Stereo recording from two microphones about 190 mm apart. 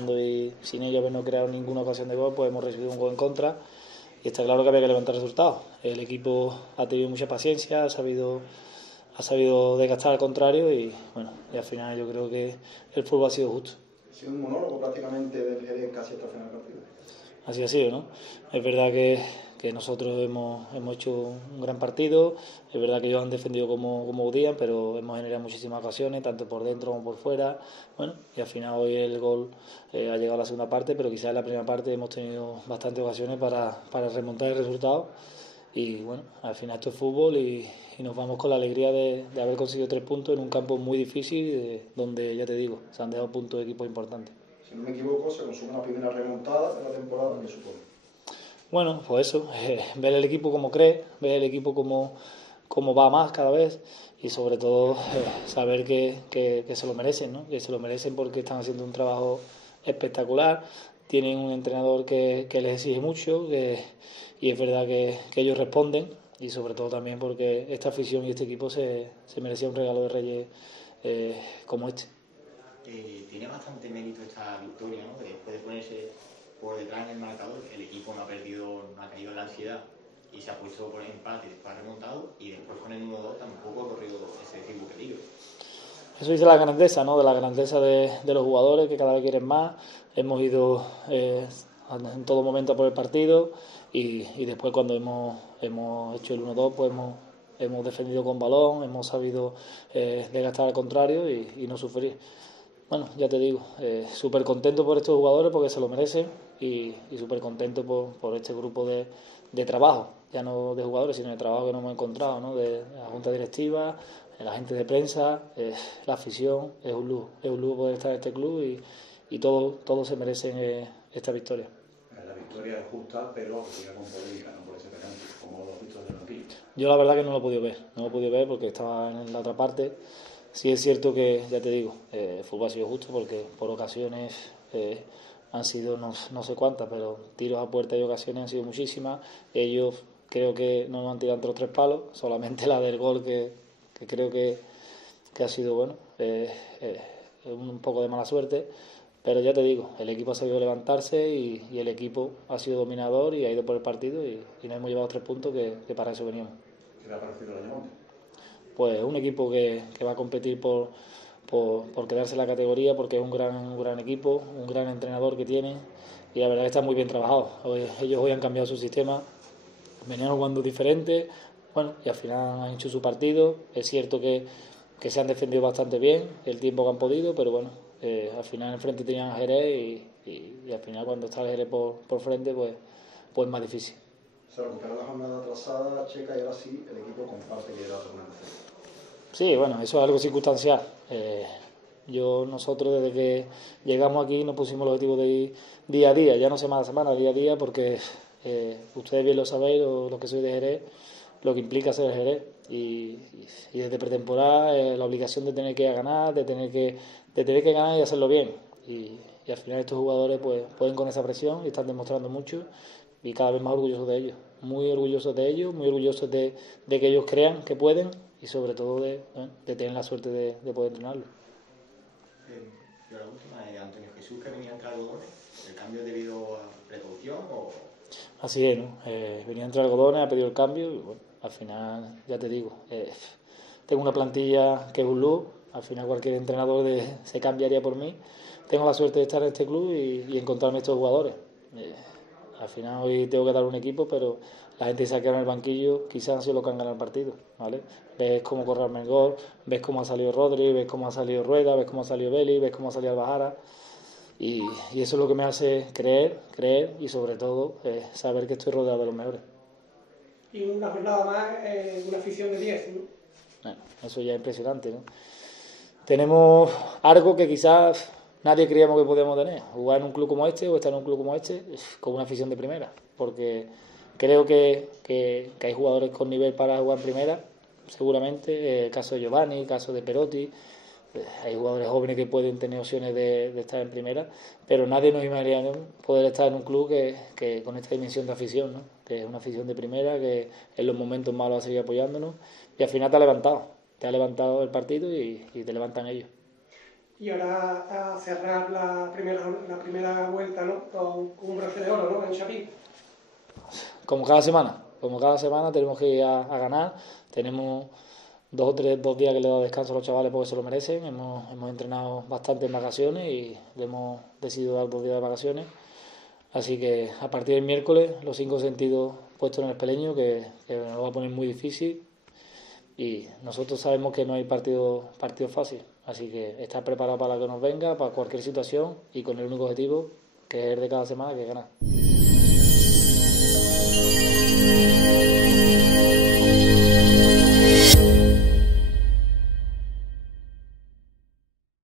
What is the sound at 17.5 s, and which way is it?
Speech, 25° left (ahead or behind).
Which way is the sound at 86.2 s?
25° left (ahead or behind).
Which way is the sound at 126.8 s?
25° left (ahead or behind).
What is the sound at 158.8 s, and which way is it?
A man's voice, 25° left (ahead or behind).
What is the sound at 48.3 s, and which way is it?
Speech, 25° left (ahead or behind).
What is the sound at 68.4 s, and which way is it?
A man's voice, 25° left (ahead or behind).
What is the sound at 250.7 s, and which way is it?
Speech, 20° left (ahead or behind).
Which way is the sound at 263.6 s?
25° left (ahead or behind).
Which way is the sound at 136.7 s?
25° left (ahead or behind).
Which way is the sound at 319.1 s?
20° left (ahead or behind).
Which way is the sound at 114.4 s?
25° left (ahead or behind).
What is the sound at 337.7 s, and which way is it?
Music, centre (ahead or behind).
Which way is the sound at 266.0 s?
25° left (ahead or behind).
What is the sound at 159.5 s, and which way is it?
Speech, 30° left (ahead or behind).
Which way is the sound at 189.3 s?
20° left (ahead or behind).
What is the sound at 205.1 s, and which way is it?
Speech, 25° left (ahead or behind).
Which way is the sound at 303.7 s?
25° left (ahead or behind).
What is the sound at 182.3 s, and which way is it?
Speech, 30° left (ahead or behind).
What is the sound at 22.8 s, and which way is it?
Speech, 25° left (ahead or behind).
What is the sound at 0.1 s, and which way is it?
Speech, 25° left (ahead or behind).